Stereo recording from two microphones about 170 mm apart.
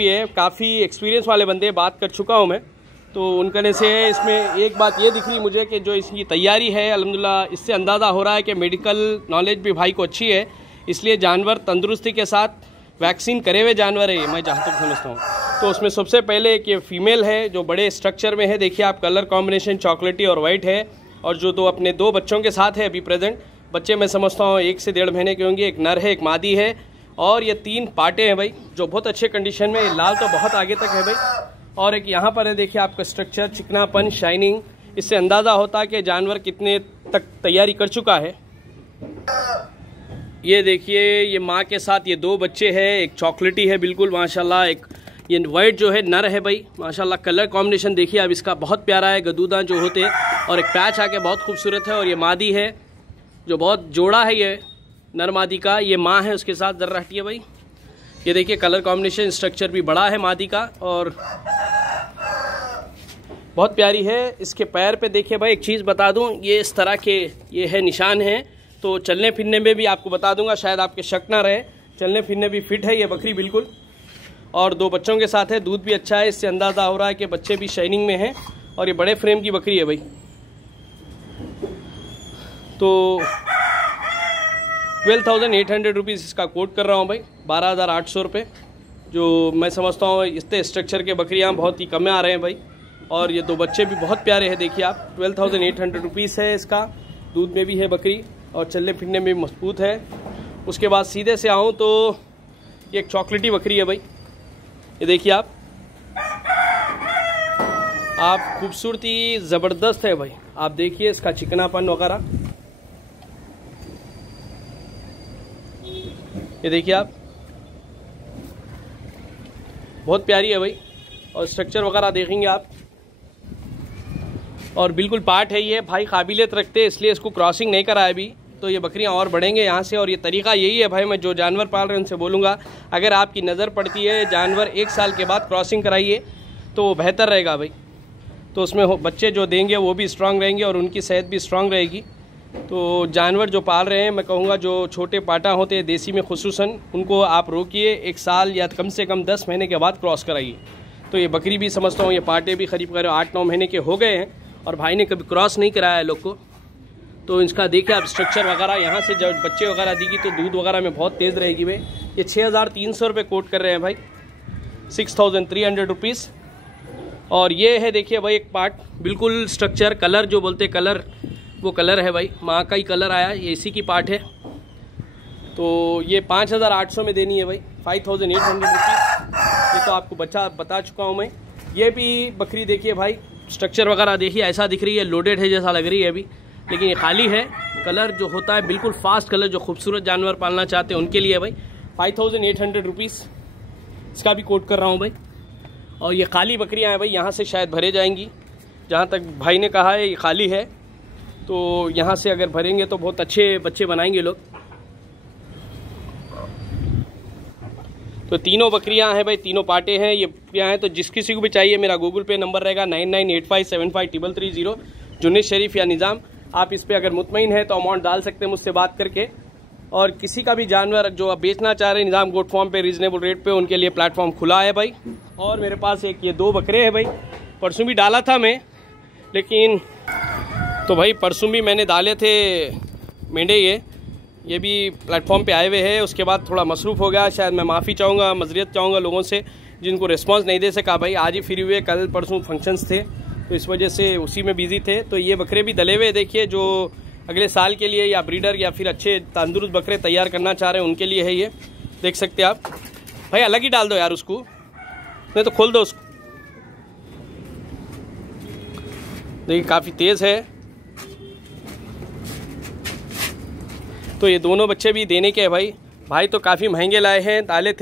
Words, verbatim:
ये काफ़ी एक्सपीरियंस वाले बंदे बात कर चुका हूँ मैं, तो उनके से इसमें एक बात ये दिख रही मुझे कि जो इसकी तैयारी है अल्हम्दुलिल्लाह इससे अंदाज़ा हो रहा है कि मेडिकल नॉलेज भी भाई को अच्छी है, इसलिए जानवर तंदुरुस्ती के साथ वैक्सीन करे हुए जानवर है ये, मैं जहाँ तक समझता हूँ। तो उसमें सबसे पहले एक ये फीमेल है जो बड़े स्ट्रक्चर में है, देखिए आप कलर कॉम्बिनेशन चॉकलेटी और वाइट है, और जो दो अपने दो बच्चों के साथ है अभी प्रेजेंट। बच्चे मैं समझता हूँ एक से डेढ़ महीने के होंगे, एक नर है एक मादी है, और ये तीन पाटे हैं भाई जो बहुत अच्छे कंडीशन में, लाल तो बहुत आगे तक है भाई। और एक यहाँ पर है देखिए आपका स्ट्रक्चर, चिकनापन, शाइनिंग, इससे अंदाज़ा होता है कि जानवर कितने तक तैयारी कर चुका है। ये देखिए ये माँ के साथ ये दो बच्चे हैं, एक चॉकलेटी है बिल्कुल माशाल्लाह, एक ये वाइट जो है नर है भाई माशाल्लाह। कलर कॉम्बिनेशन देखिए अब इसका बहुत प्यारा है, गदूदा जो होते हैं, और एक पैच आके बहुत खूबसूरत है। और ये मादी है जो बहुत जोड़ा है ये नर मादी का, ये माँ है उसके साथ जरा हटिए भाई। ये देखिए कलर कॉम्बिनेशन, स्ट्रक्चर भी बड़ा है मादी का और बहुत प्यारी है। इसके पैर पे देखिए भाई एक चीज़ बता दूं, ये इस तरह के ये है निशान है, तो चलने फिरने में भी आपको बता दूंगा, शायद आपके शक ना रहे, चलने फिरने भी फिट है ये बकरी बिल्कुल। और दो बच्चों के साथ है, दूध भी अच्छा है, इससे अंदाज़ा हो रहा है कि बच्चे भी शाइनिंग में हैं, और ये बड़े फ्रेम की बकरी है भाई। तो twelve thousand eight hundred rupees इसका कोट कर रहा हूँ भाई, बारह हज़ार आठ सौ रुपये, जो मैं समझता हूँ इतने स्ट्रक्चर के बकरियाँ बहुत ही कम में आ रहे हैं भाई। और ये दो बच्चे भी बहुत प्यारे हैं, देखिए आप, twelve thousand eight hundred rupees है इसका, दूध में भी है बकरी और चलने फिरने में भी मजबूत है। उसके बाद सीधे से आऊँ तो ये एक चॉकलेटी बकरी है भाई, ये देखिए आप आप खूबसूरती ज़बरदस्त है भाई, आप देखिए इसका चिकनापन वगैरह, ये देखिए आप बहुत प्यारी है भाई, और स्ट्रक्चर वगैरह देखेंगे आप, और बिल्कुल पार्ट है ये भाई, काबिलियत रखते हैं इसलिए इसको क्रॉसिंग नहीं कराया अभी, तो ये बकरियां और बढ़ेंगे यहाँ से। और ये तरीका यही है भाई, मैं जो जानवर पाल रहे हैं उनसे बोलूँगा, अगर आपकी नज़र पड़ती है जानवर एक साल के बाद क्रॉसिंग कराइए तो बेहतर रहेगा भाई, तो उसमें बच्चे जो देंगे वो भी स्ट्रांग रहेंगे और उनकी सेहत भी स्ट्रांग रहेगी। तो जानवर जो पाल रहे हैं मैं कहूँगा जो छोटे पाटा होते हैं देसी में खुसूसन, उनको आप रोकिए, एक साल या कम से कम दस महीने के बाद क्रॉस कराइए। तो ये बकरी भी समझता हूँ ये पाटे भी करीब करीब आठ नौ महीने के हो गए हैं, और भाई ने कभी क्रॉस नहीं कराया है लोग को। तो इसका देखिए आप स्ट्रक्चर वगैरह, यहाँ से जब बच्चे वगैरह देगी तो दूध वगैरह में बहुत तेज़ रहेगी भाई। ये छः हज़ार तीन सौ रुपये कोट कर रहे हैं भाई, six thousand three hundred rupees. और ये है देखिए भाई एक पार्ट, बिल्कुल स्ट्रक्चर, कलर जो बोलते कलर, वो कलर है भाई, माँ का ही कलर आया, ये इसी की पार्ट है। तो ये पाँच हज़ार आठ सौ में देनी है भाई, five thousand eight hundred rupees. ये तो आपको बचा बता चुका हूँ मैं। ये भी बकरी देखिए भाई, स्ट्रक्चर वगैरह देखिए, ऐसा दिख रही है लोडेड है जैसा लग रही है अभी, लेकिन ये खाली है। कलर जो होता है बिल्कुल फास्ट कलर, जो खूबसूरत जानवर पालना चाहते हैं उनके लिए भाई, five thousand eight hundred rupees इसका भी कोट कर रहा हूँ भाई। और ये खाली बकरियाँ हैं भाई, यहाँ से शायद भरे जाएंगी, जहाँ तक भाई ने कहा है ये खाली है, तो यहाँ से अगर भरेंगे तो बहुत अच्छे बच्चे बनाएंगे लोग। तो तीनों बकरियां हैं भाई, तीनों पाटे हैं, ये बकरियां हैं। तो जिस किसी को भी चाहिए मेरा गूगल पे नंबर रहेगा nine nine eight five seven five triple three zero, जुन्नीस शरीफ या निज़ाम। आप इस पर अगर मुतमईन है तो अमाउंट डाल सकते हैं मुझसे बात करके। और किसी का भी जानवर जो आप बेचना चाह रहे हैं निज़ाम गोट फॉर्म पे रीज़नेबल रेट पे, उनके लिए प्लेटफॉर्म खुला है भाई। और मेरे पास एक ये दो बकरे हैं भाई, परसों भी डाला था मैं, लेकिन तो भाई परसों भी मैंने डाले थे मेंढे, ये ये भी प्लेटफॉर्म पे आए हुए हैं। उसके बाद थोड़ा मसरूफ़ हो गया, शायद मैं माफ़ी चाहूँगा, मज़रियत चाहूँगा लोगों से जिनको रिस्पांस नहीं दे सका भाई। आज ही फ्री हुए, कल परसों फंक्शंस थे तो इस वजह से उसी में बिज़ी थे। तो ये बकरे भी दले हुए देखिए, जो अगले साल के लिए या ब्रीडर या फिर अच्छे तंदुरुस्त बकरे तैयार करना चाह रहे हैं उनके लिए है ये, देख सकते हैं आप भाई। अलग ही डाल दो यार उसको, नहीं तो खोल दो उसको, देखिए काफ़ी तेज़ है। तो ये दोनों बच्चे भी देने के हैं भाई। भाई तो काफ़ी महंगे लाए हैं, डाले थे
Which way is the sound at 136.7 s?
5° right (ahead or behind).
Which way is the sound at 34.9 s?
5° right (ahead or behind).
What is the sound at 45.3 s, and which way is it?
A man's voice, centre (ahead or behind).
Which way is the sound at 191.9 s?
25° left (ahead or behind).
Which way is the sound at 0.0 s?
10° right (ahead or behind).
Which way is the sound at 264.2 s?
Centre (ahead or behind).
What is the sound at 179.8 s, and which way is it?
Speech, 10° left (ahead or behind).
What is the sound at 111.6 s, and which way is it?
Speech, 15° left (ahead or behind).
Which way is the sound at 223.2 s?
5° right (ahead or behind).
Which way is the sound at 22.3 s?
Centre (ahead or behind).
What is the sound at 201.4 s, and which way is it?
Speech, centre (ahead or behind).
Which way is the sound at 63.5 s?
5° right (ahead or behind).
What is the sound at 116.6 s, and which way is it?
Speech, 5° right (ahead or behind).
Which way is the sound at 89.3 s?
5° left (ahead or behind).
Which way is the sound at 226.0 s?
10° right (ahead or behind).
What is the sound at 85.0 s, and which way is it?
Speech, centre (ahead or behind).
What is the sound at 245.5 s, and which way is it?
Speech, 10° left (ahead or behind).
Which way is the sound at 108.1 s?
5° left (ahead or behind).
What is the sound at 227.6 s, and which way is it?
Speech, 5° right (ahead or behind).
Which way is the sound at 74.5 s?
5° left (ahead or behind).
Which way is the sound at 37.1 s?
10° right (ahead or behind).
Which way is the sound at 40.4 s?
5° left (ahead or behind).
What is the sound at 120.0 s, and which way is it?
Speech, 5° left (ahead or behind).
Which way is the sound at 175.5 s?
5° left (ahead or behind).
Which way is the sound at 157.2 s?
10° left (ahead or behind).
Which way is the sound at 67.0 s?
Centre (ahead or behind).